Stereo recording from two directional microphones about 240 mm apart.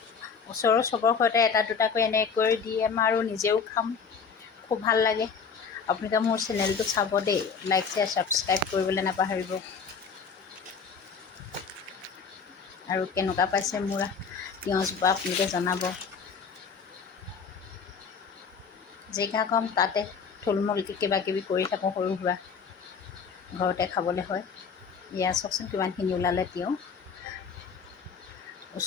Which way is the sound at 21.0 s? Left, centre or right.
Centre.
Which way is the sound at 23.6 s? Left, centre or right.
Centre.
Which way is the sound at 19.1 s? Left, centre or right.
Centre.